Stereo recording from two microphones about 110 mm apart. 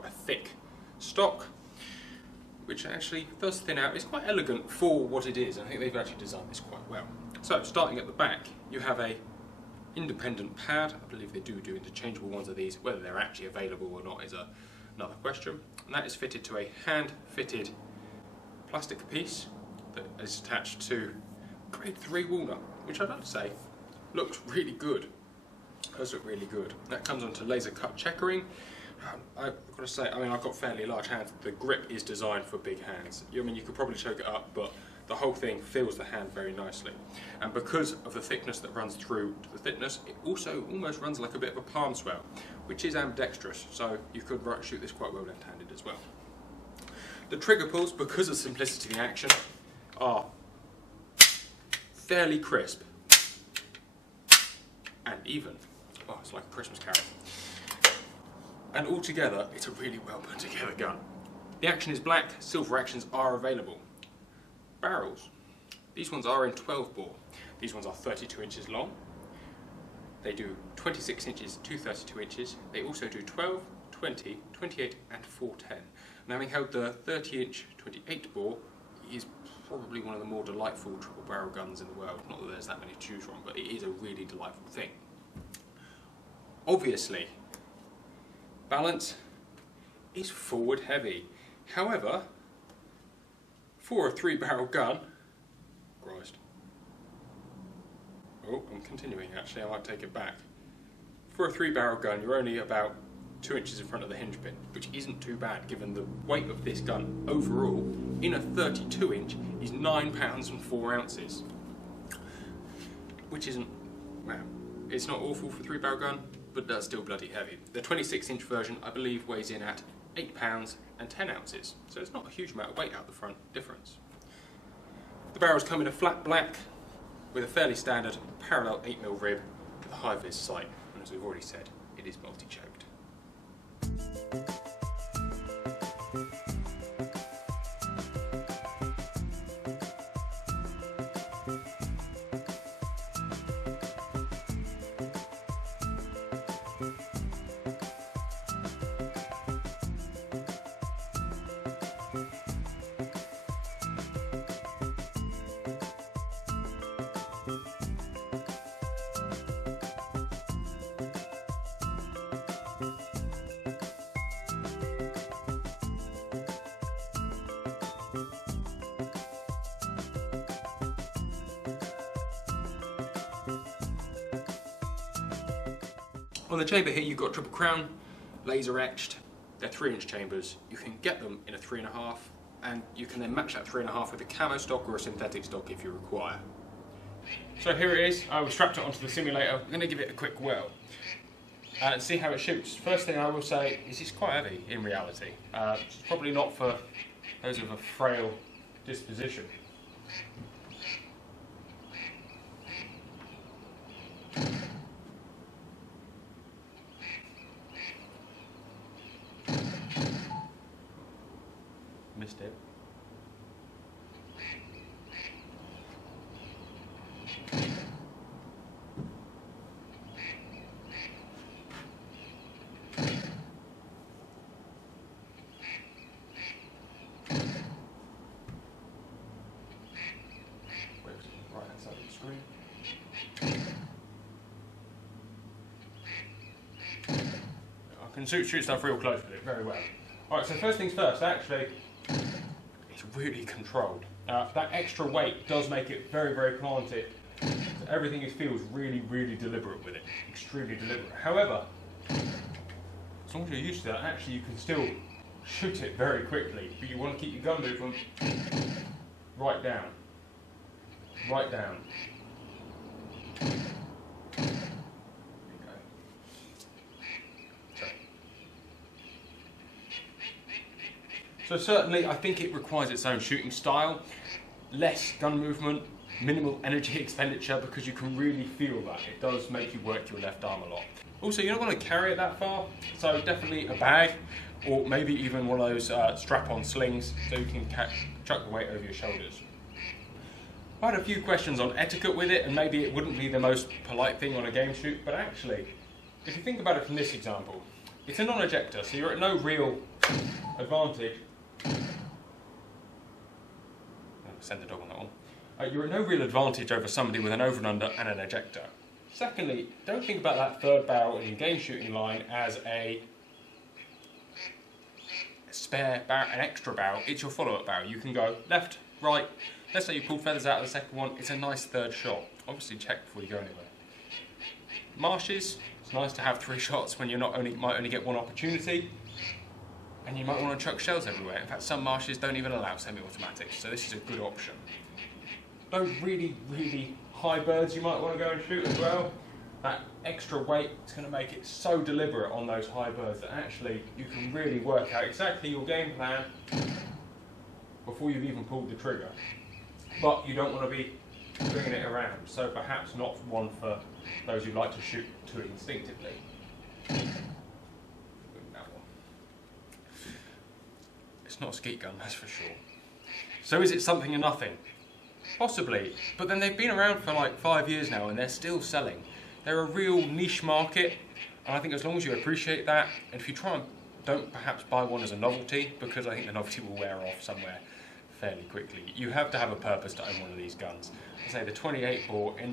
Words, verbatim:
a thick stock, which actually does thin out. It's quite elegant for what it is. I think they've actually designed this quite well. So starting at the back, you have a independent pad. I believe they do do interchangeable ones of these. Whether they're actually available or not is a, another question. And that is fitted to a hand-fitted plastic piece that is attached to grade three walnut, which I'd like to say looks really good. It does look really good. That comes onto laser cut checkering. Um, I've got to say, I mean, I've got fairly large hands. The grip is designed for big hands. I mean, you could probably choke it up, but the whole thing fills the hand very nicely. And because of the thickness that runs through to the thickness, it also almost runs like a bit of a palm swell, which is ambidextrous, so you could shoot this quite well left-handed as well. The trigger pulls, because of the simplicity of the action, are fairly crisp and even. Oh, it's like a Christmas carol. And altogether, it's a really well put together gun. The action is black, silver actions are available. Barrels. These ones are in twelve bore. These ones are thirty-two inches long. They do twenty-six inches to thirty-two inches. They also do twelve, twenty, twenty-eight and four ten. And having held the thirty inch twenty-eight bore, is probably one of the more delightful triple barrel guns in the world. Not that there's that many to choose from, but it is a really delightful thing. Obviously, balance is forward heavy. However, for a three barrel gun, Christ. Oh, I'm continuing actually, I might take it back. For a three barrel gun, you're only about two inches in front of the hinge pin, which isn't too bad given the weight of this gun overall in a thirty-two inch is nine pounds and four ounces. Which isn't, well, it's not awful for a three barrel gun, but that's still bloody heavy. The twenty-six inch version, I believe, weighs in at eight pounds and ten ounces, so it's not a huge amount of weight out the front difference. The barrels come in a flat black with a fairly standard parallel eight mil rib with a high-vis sight, and as we've already said, it is multi-choked. On the chamber here you've got triple crown, laser etched. They're three inch chambers. You can get them in a three and a half, and you can then match that three and a half with a camo stock or a synthetic stock if you require. So here it is. I will strap it onto the simulator. I'm going to give it a quick whirl and see how it shoots. First thing I will say is it's quite heavy in reality. Uh, it's probably not for those of a frail disposition. Missed it. Right hand side of the screen. I can shoot, shoot stuff real close with it very well. Alright, so first things first, actually, it's really controlled. Uh, that extra weight does make it very, very planted. So everything it feels really, really deliberate with it. Extremely deliberate. However, as long as you're used to that, actually you can still shoot it very quickly, but you want to keep your gun movement right down. Right down. There you go. So certainly I think it requires its own shooting style, less gun movement, minimal energy expenditure, because you can really feel that. It does make you work your left arm a lot. Also, you're not going to carry it that far, so definitely a bag, or maybe even one of those uh, strap-on slings, so you can catch, chuck the weight over your shoulders. I had a few questions on etiquette with it, and maybe it wouldn't be the most polite thing on a game shoot, but actually, if you think about it from this example, it's a non-ejector, so you're at no real advantage. Send the dog on that one. Uh, you're at no real advantage over somebody with an over and under and an ejector. Secondly, don't think about that third barrel in your game shooting line as a spare barrel, an extra barrel. It's your follow-up barrel. You can go left, right. Let's say you pulled feathers out of the second one. It's a nice third shot. Obviously check before you go anywhere. Marshes, it's nice to have three shots when you not only might only get one opportunity. And you might want to chuck shells everywhere. In fact, some marshes don't even allow semi-automatics, so this is a good option. Those really, really high birds you might want to go and shoot as well. That extra weight is going to make it so deliberate on those high birds that actually you can really work out exactly your game plan before you've even pulled the trigger. But you don't want to be bringing it around, so perhaps not one for those who like to shoot to it instinctively. It's not a skeet gun, that's for sure. So is it something or nothing? Possibly, but then they've been around for like five years now and they're still selling. They're a real niche market, and I think as long as you appreciate that, and if you try and don't perhaps buy one as a novelty, because I think the novelty will wear off somewhere fairly quickly. You have to have a purpose to own one of these guns. I say the twenty-eight bore in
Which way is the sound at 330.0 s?
5° left (ahead or behind).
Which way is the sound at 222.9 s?
50° left (ahead or behind).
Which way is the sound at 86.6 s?
Centre (ahead or behind).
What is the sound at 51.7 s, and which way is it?
Cap gun, centre (ahead or behind).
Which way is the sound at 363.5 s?
5° left (ahead or behind).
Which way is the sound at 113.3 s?
Centre (ahead or behind).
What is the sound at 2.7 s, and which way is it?
Speech, 5° left (ahead or behind).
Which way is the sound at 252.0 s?
50° left (ahead or behind).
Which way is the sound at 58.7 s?
Centre (ahead or behind).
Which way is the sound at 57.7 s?
10° right (ahead or behind).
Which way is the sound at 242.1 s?
50° left (ahead or behind).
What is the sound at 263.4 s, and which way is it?
Door, 50° left (ahead or behind).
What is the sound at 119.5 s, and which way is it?
Speech, centre (ahead or behind).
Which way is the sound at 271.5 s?
5° left (ahead or behind).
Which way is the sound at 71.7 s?
Centre (ahead or behind).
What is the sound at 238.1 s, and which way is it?
Speech, 10° left (ahead or behind).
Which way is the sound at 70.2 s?
Centre (ahead or behind).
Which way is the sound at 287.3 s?
5° left (ahead or behind).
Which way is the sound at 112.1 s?
Centre (ahead or behind).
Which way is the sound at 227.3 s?
50° left (ahead or behind).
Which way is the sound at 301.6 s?
50° left (ahead or behind).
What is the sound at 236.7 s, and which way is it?
Vehicle, 50° left (ahead or behind).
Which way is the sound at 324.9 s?
5° left (ahead or behind).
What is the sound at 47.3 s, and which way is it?
Speech, centre (ahead or behind).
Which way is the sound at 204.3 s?
50° left (ahead or behind).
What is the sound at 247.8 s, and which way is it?
A man's voice, 5° left (ahead or behind).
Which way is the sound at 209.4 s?
50° left (ahead or behind).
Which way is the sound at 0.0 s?
Centre (ahead or behind).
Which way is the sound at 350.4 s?
Centre (ahead or behind).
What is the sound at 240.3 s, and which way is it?
Speech, 5° left (ahead or behind).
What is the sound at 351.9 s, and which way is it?
Speech, centre (ahead or behind).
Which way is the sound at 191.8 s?
5° left (ahead or behind).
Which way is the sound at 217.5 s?
50° left (ahead or behind).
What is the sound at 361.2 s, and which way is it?
Speech, 5° left (ahead or behind).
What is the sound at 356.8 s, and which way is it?
Door, 50° left (ahead or behind).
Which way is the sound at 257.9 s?
50° left (ahead or behind).